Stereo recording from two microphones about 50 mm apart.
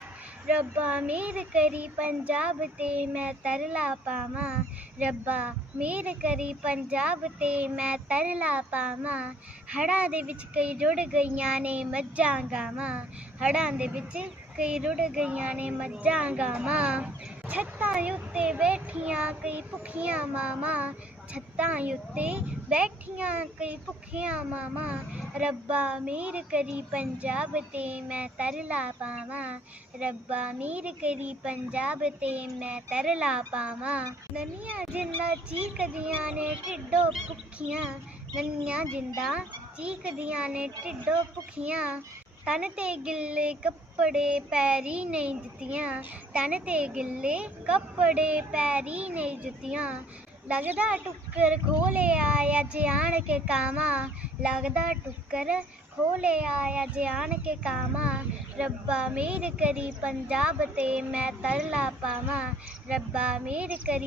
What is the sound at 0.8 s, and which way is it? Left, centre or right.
A child's voice, right.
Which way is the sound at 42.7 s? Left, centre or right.
Right.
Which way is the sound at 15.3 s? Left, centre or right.
Right.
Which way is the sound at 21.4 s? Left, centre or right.
Right.